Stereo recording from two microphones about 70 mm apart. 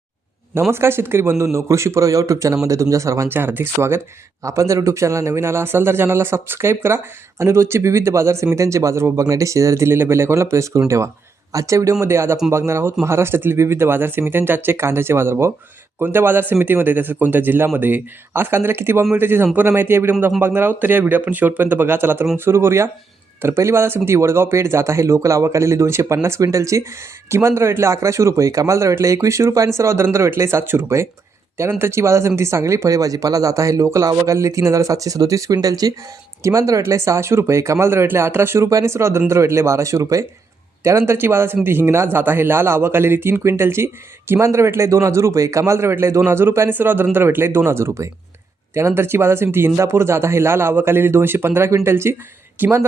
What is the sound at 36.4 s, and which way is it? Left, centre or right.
A man's voice, right.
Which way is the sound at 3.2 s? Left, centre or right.
Right.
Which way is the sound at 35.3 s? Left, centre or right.
Right.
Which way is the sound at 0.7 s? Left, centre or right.
Right.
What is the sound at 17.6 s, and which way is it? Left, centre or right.
Speech, right.